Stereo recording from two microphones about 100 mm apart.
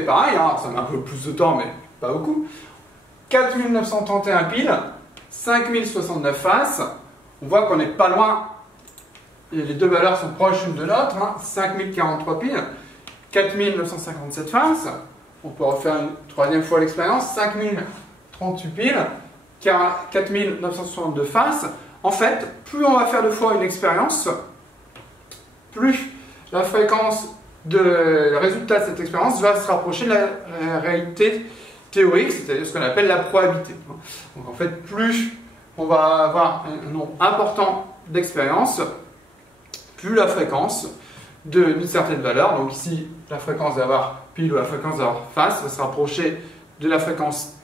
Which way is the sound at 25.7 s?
15° left (ahead or behind).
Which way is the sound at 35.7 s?
Centre (ahead or behind).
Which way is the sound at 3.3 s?
10° left (ahead or behind).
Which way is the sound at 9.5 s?
10° left (ahead or behind).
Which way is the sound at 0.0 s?
10° left (ahead or behind).